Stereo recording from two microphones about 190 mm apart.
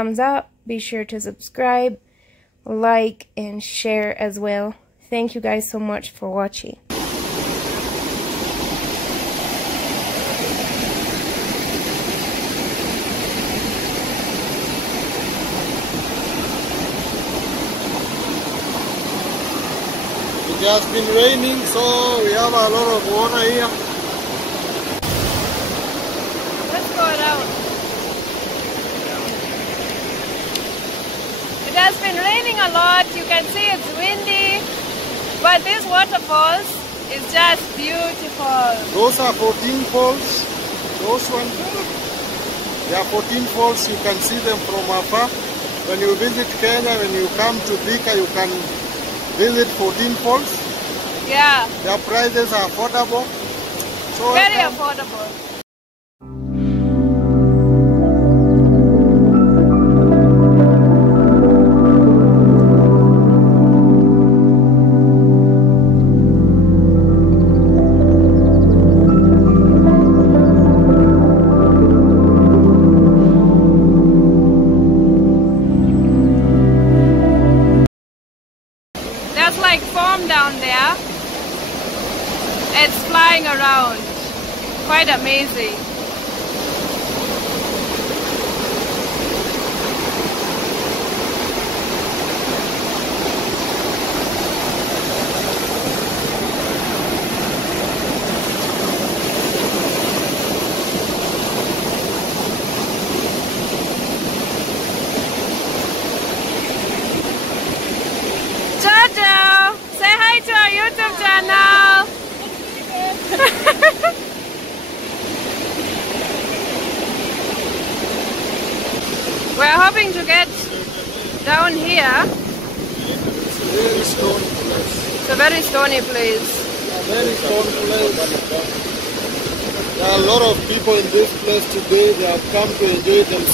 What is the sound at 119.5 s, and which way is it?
Vehicle, centre (ahead or behind).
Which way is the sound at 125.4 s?
Centre (ahead or behind).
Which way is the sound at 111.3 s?
5° right (ahead or behind).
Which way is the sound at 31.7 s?
5° left (ahead or behind).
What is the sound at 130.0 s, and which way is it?
Speech, 35° right (ahead or behind).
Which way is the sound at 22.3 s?
15° right (ahead or behind).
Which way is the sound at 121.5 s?
5° right (ahead or behind).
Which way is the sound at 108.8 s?
10° right (ahead or behind).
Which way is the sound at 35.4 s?
5° left (ahead or behind).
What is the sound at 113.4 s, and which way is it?
Vehicle, 5° right (ahead or behind).